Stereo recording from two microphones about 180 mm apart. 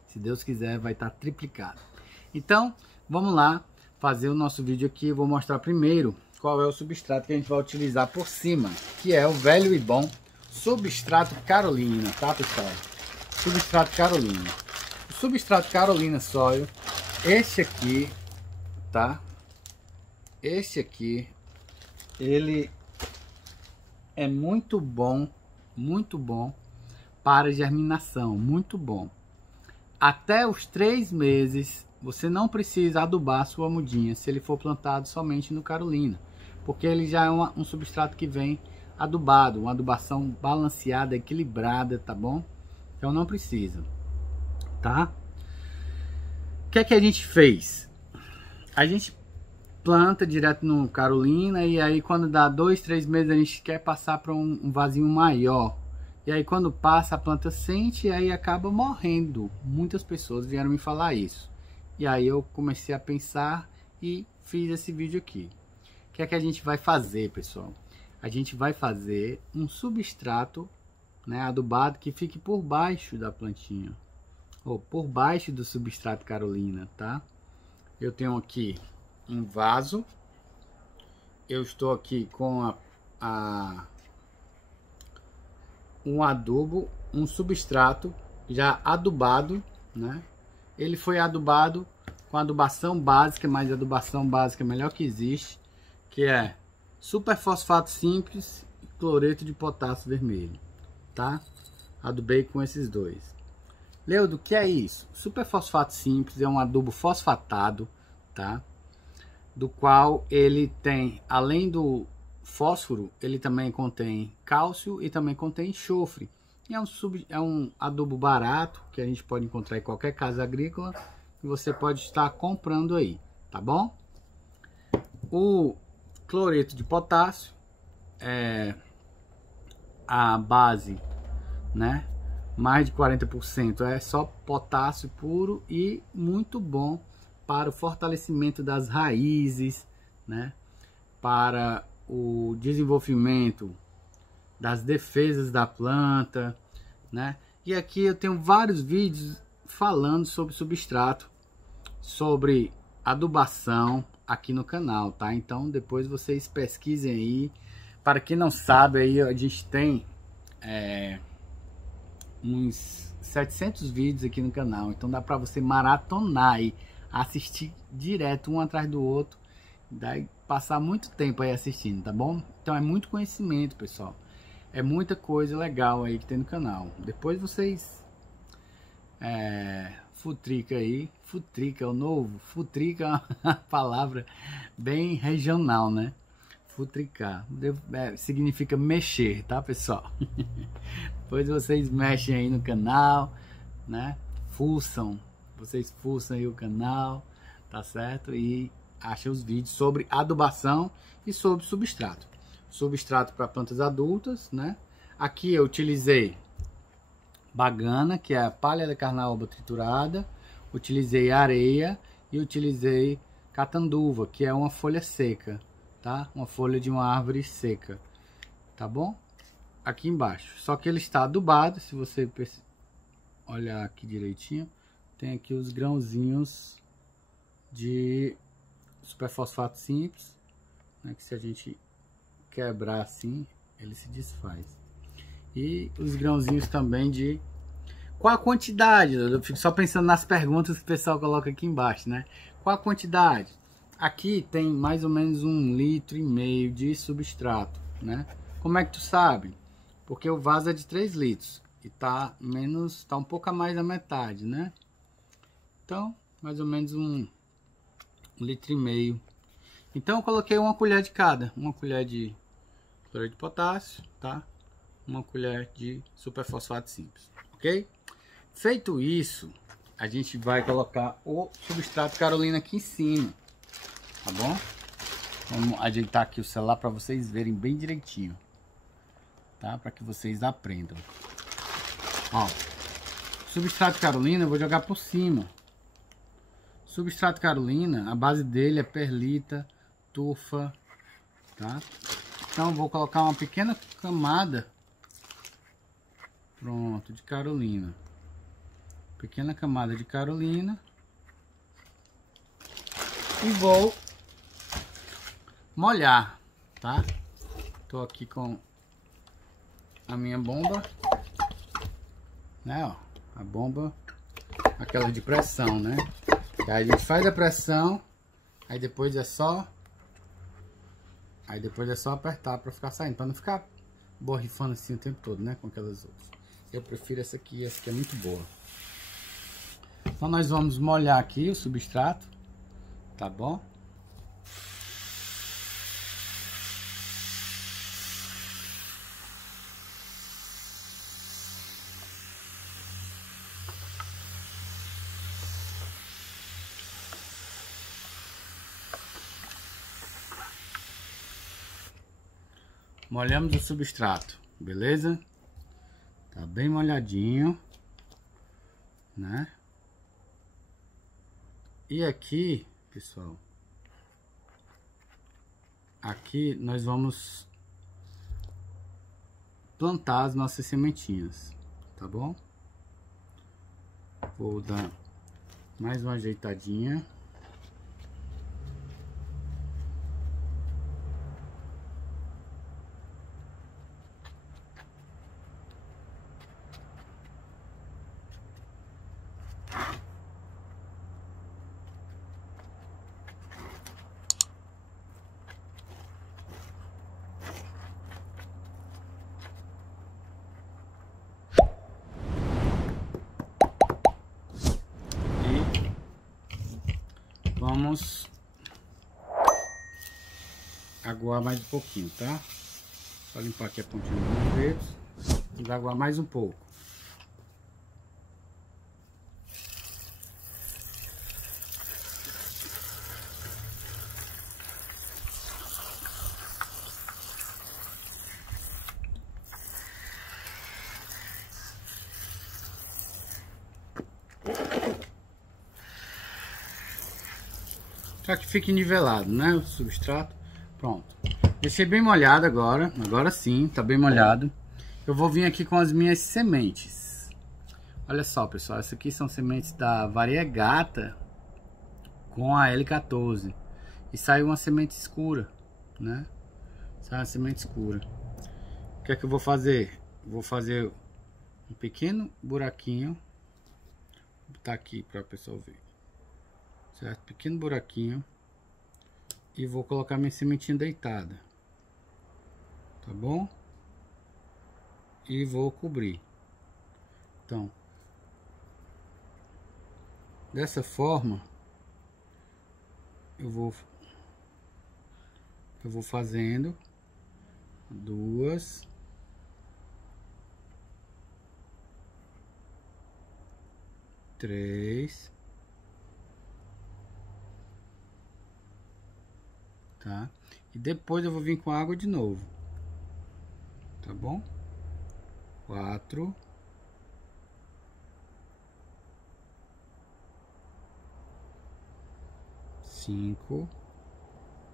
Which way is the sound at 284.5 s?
5° right (ahead or behind).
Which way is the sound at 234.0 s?
15° right (ahead or behind).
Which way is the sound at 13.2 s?
20° right (ahead or behind).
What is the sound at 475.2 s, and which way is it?
Speech, 5° right (ahead or behind).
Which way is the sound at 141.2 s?
10° right (ahead or behind).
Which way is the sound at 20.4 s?
5° left (ahead or behind).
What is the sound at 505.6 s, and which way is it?
Speech, 5° right (ahead or behind).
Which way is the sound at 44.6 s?
5° right (ahead or behind).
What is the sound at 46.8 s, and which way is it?
Speech, 5° right (ahead or behind).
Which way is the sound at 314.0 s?
10° left (ahead or behind).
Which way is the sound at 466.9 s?
5° right (ahead or behind).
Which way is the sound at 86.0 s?
5° right (ahead or behind).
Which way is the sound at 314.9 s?
20° right (ahead or behind).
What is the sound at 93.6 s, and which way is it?
Speech, 10° right (ahead or behind).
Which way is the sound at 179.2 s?
5° right (ahead or behind).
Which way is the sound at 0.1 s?
10° right (ahead or behind).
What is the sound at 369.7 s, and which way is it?
Speech, 10° right (ahead or behind).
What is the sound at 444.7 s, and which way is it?
Speech, 5° right (ahead or behind).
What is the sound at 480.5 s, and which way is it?
Speech, 10° right (ahead or behind).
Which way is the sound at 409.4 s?
Centre (ahead or behind).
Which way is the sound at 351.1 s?
5° left (ahead or behind).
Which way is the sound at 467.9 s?
10° right (ahead or behind).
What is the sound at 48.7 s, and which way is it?
Speech, 15° right (ahead or behind).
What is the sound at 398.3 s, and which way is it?
Vehicle, 10° left (ahead or behind).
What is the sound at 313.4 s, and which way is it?
Speech, 20° right (ahead or behind).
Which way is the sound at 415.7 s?
10° right (ahead or behind).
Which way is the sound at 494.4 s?
5° right (ahead or behind).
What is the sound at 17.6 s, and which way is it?
Speech, 5° left (ahead or behind).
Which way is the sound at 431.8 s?
10° right (ahead or behind).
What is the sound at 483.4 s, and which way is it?
Speech, 10° right (ahead or behind).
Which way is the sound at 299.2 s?
5° right (ahead or behind).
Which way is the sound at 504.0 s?
5° right (ahead or behind).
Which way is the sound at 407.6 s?
5° right (ahead or behind).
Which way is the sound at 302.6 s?
25° right (ahead or behind).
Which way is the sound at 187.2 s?
5° right (ahead or behind).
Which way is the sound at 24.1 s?
Centre (ahead or behind).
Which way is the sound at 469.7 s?
10° right (ahead or behind).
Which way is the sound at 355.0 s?
15° right (ahead or behind).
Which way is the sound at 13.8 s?
5° right (ahead or behind).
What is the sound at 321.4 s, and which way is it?
Speech, 20° right (ahead or behind).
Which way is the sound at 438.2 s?
5° right (ahead or behind).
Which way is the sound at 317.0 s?
20° right (ahead or behind).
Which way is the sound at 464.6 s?
5° right (ahead or behind).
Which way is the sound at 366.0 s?
10° right (ahead or behind).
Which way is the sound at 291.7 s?
20° right (ahead or behind).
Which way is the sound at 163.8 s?
5° right (ahead or behind).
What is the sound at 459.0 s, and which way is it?
Speech, centre (ahead or behind).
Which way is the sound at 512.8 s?
Centre (ahead or behind).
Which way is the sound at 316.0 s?
10° left (ahead or behind).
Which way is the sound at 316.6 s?
20° right (ahead or behind).